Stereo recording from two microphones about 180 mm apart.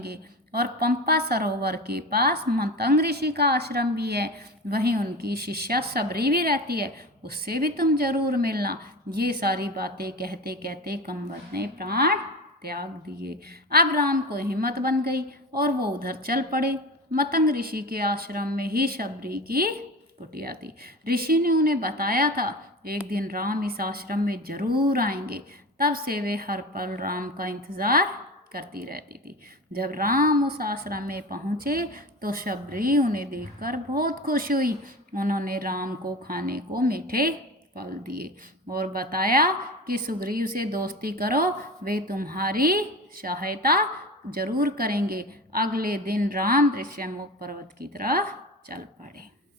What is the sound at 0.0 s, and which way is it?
A woman's voice, 60° right (ahead or behind).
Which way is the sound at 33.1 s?
55° right (ahead or behind).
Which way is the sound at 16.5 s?
55° right (ahead or behind).